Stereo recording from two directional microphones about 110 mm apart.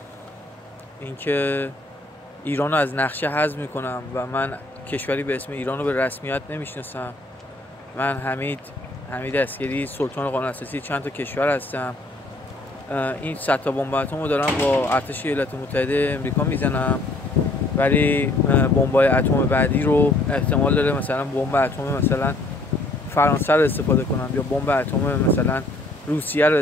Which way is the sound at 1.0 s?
20° left (ahead or behind).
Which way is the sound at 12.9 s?
15° left (ahead or behind).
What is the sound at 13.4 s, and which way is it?
Speech, 15° left (ahead or behind).